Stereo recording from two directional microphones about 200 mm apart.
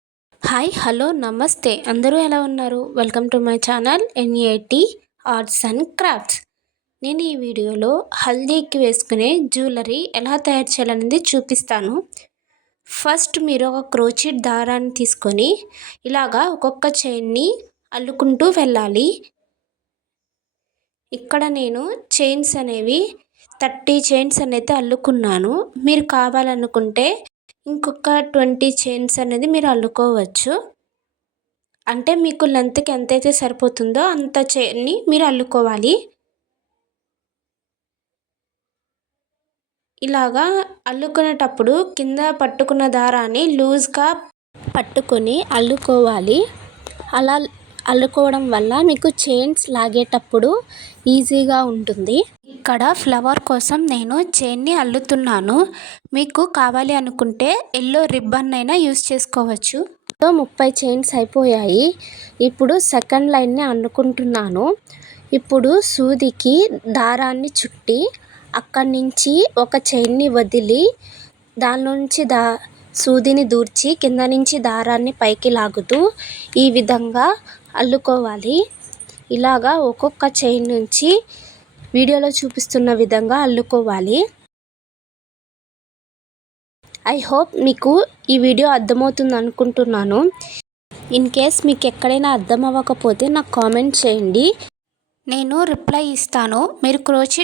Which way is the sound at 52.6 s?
55° right (ahead or behind).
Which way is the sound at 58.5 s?
55° right (ahead or behind).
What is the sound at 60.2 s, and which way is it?
Speech, 20° right (ahead or behind).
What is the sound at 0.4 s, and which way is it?
Speech, 55° right (ahead or behind).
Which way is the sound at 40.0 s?
45° right (ahead or behind).